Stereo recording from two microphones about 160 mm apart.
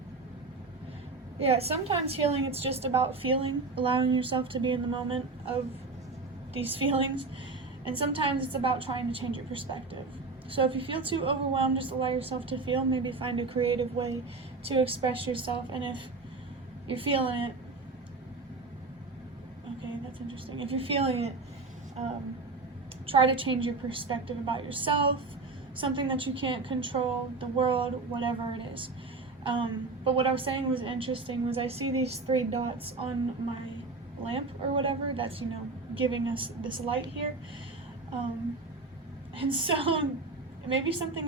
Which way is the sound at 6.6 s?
35° right (ahead or behind).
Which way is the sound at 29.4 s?
30° right (ahead or behind).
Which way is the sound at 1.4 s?
40° right (ahead or behind).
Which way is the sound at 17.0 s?
35° right (ahead or behind).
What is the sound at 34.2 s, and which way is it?
A woman's voice, 35° right (ahead or behind).